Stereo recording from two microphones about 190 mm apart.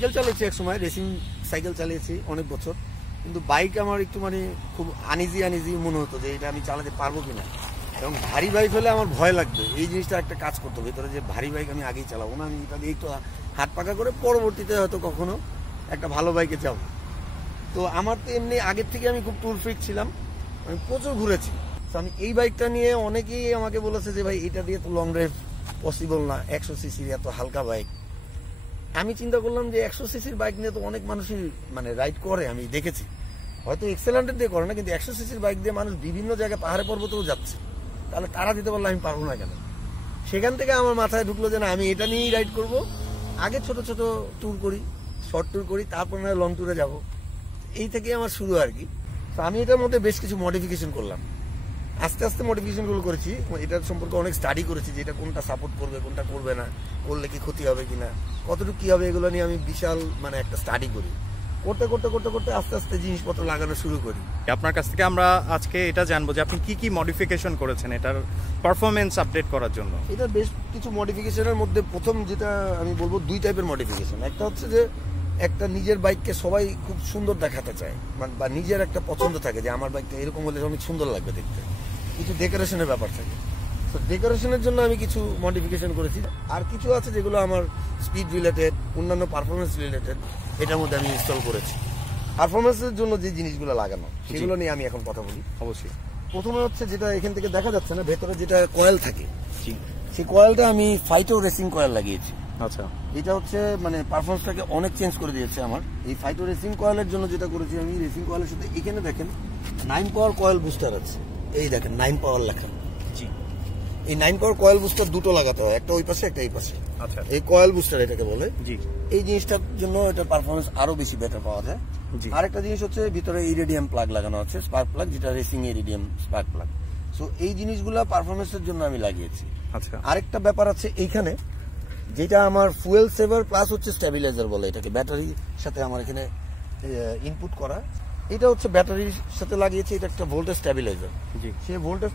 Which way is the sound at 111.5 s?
50° right (ahead or behind).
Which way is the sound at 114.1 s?
35° right (ahead or behind).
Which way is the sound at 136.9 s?
Centre (ahead or behind).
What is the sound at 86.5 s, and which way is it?
Speech, centre (ahead or behind).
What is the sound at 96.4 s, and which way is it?
Speech, 5° right (ahead or behind).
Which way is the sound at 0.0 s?
5° right (ahead or behind).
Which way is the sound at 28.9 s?
5° left (ahead or behind).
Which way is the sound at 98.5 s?
55° right (ahead or behind).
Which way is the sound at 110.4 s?
35° right (ahead or behind).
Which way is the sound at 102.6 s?
20° left (ahead or behind).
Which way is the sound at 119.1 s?
40° right (ahead or behind).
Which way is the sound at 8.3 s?
Centre (ahead or behind).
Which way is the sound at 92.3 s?
Centre (ahead or behind).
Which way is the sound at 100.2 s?
35° right (ahead or behind).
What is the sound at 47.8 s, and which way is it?
A man's voice, centre (ahead or behind).